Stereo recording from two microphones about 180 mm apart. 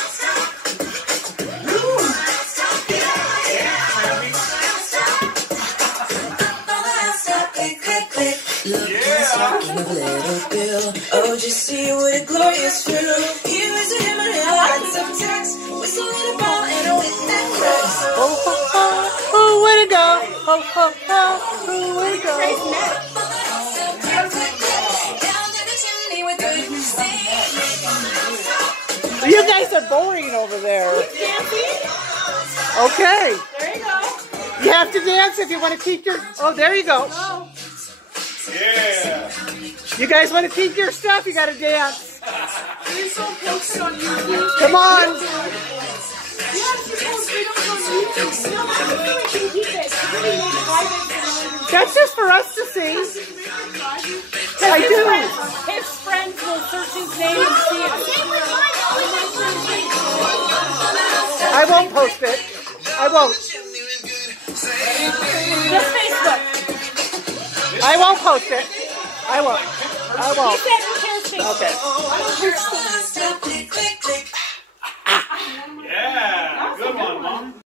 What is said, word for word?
Oh, just see what a glorious feel. Here is a hymn and lots of text. Whistle in a ball and a with that crest. Oh, oh, oh, oh, way to go. Oh, oh, oh, oh, way to go. You guys are boring over there. Okay. There you go. You have to dance if you want to keep your... Oh, there you go. Yeah. You guys want to keep your stuff, you got to dance. Please don't post it on YouTube. Come on. Yes, you post videos on YouTube. No, I don't really can keep it. That's just for us to see. I his do. Friends, his friends will search his name and see it. I won't post it. I won't. Just Facebook. I won't post it. I won't. I won't. Okay. Yeah. Good one, Mom.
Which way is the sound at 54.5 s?
10° left (ahead or behind).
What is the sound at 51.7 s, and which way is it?
Speech, 10° left (ahead or behind).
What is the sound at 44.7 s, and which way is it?
Speech, 20° left (ahead or behind).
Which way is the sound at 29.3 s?
25° left (ahead or behind).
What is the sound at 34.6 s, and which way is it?
Speech, 25° left (ahead or behind).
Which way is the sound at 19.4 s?
25° left (ahead or behind).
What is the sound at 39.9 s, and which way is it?
Speech, 10° left (ahead or behind).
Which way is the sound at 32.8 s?
5° left (ahead or behind).